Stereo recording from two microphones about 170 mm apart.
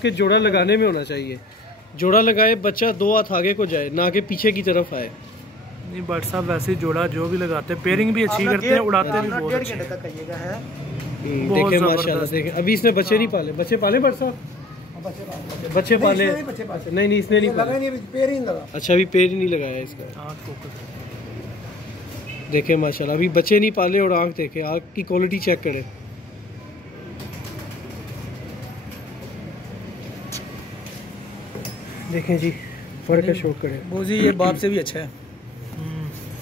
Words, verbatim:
कि जोड़ा लगाने में होना चाहिए। जोड़ा लगाए बच्चा दो हाथ आगे को जाए, ना कि पीछे की तरफ आए। नहीं बट साहब वैसे जोड़ा जो भी लगाते हैं पेयरिंग भी अच्छी करते हैं, उड़ाते भी बहुत अच्छे हैं। देखें माशाल्लाह, देखें अभी इसने बच्चे नहीं पाले। बच्चे पाले बट साहब बच्चे पाले नहीं नहीं इसने नहीं पाले। अच्छा अभी पेड़ ही नहीं लगाया इसका। देखें माशाल्लाह अभी बच्चे नहीं पाले और आँख देखें, आँख की क्वालिटी चेक करें। देखें जी फर्क शो करें। वो जी ये बाप से भी अच्छा है।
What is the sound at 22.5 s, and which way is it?
Speech, 55° left (ahead or behind).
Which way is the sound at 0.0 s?
85° left.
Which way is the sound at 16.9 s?
90° left.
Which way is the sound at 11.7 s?
60° left (ahead or behind).